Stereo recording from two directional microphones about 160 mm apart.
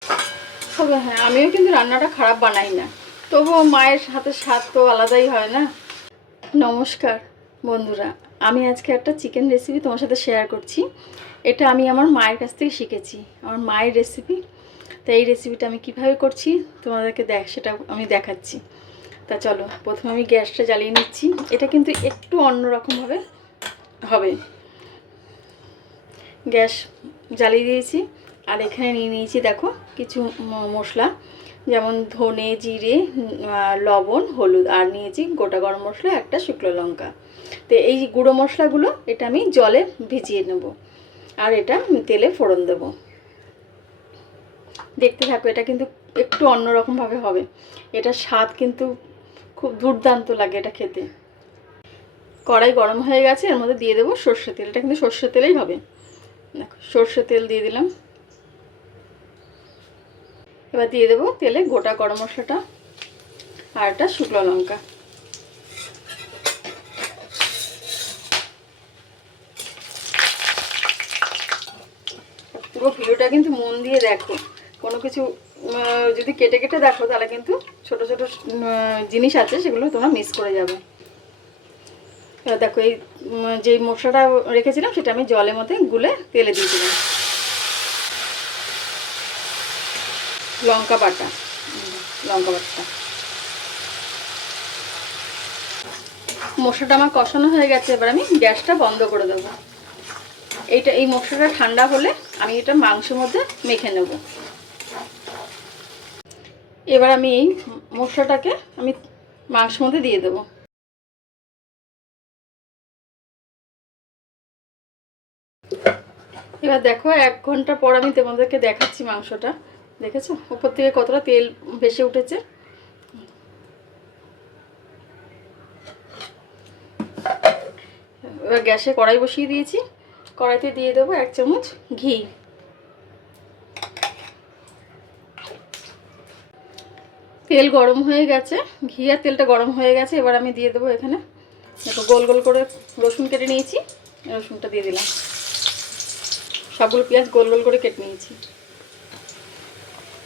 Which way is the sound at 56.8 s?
45° left (ahead or behind).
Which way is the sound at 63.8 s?
50° left (ahead or behind).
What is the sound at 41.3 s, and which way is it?
A woman's voice, 50° left (ahead or behind).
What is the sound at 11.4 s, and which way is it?
Speech, 50° left (ahead or behind).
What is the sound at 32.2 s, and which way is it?
A woman's voice, 50° left (ahead or behind).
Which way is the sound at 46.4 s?
45° left (ahead or behind).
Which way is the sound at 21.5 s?
60° left (ahead or behind).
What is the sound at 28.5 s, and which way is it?
A woman's voice, 50° left (ahead or behind).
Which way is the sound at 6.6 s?
45° left (ahead or behind).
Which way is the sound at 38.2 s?
45° left (ahead or behind).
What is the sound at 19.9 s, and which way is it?
A woman's voice, 60° left (ahead or behind).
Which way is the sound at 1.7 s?
55° left (ahead or behind).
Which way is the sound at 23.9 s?
60° left (ahead or behind).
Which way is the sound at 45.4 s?
60° left (ahead or behind).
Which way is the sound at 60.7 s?
50° left (ahead or behind).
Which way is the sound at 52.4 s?
50° left (ahead or behind).